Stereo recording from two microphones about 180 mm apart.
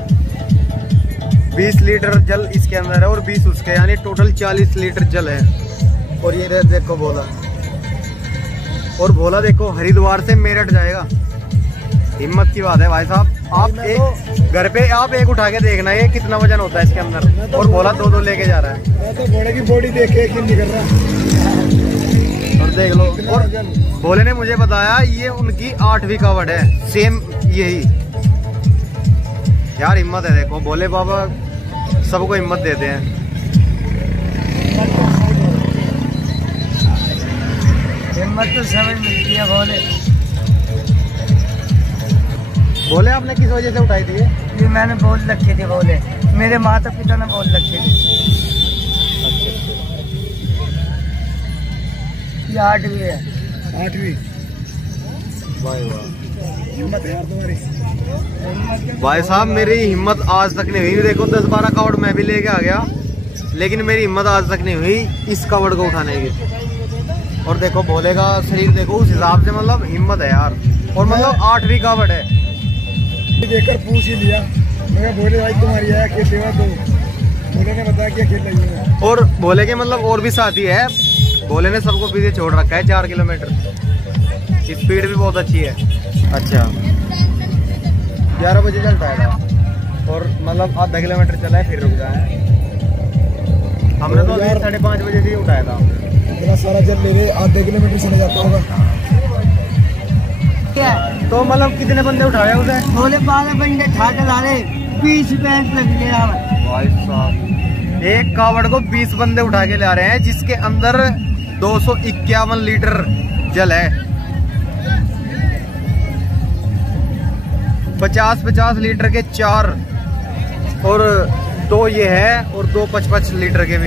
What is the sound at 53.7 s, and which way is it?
Speech, 55° right (ahead or behind).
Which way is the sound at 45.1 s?
10° right (ahead or behind).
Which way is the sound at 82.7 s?
5° left (ahead or behind).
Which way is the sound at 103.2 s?
25° right (ahead or behind).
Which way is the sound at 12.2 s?
15° left (ahead or behind).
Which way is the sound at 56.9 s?
50° right (ahead or behind).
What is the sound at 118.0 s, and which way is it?
Speech, centre (ahead or behind).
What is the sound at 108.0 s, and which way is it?
Speech, 10° left (ahead or behind).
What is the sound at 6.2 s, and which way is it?
Speech, 25° left (ahead or behind).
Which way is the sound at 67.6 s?
25° left (ahead or behind).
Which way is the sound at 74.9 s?
45° right (ahead or behind).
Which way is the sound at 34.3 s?
65° right (ahead or behind).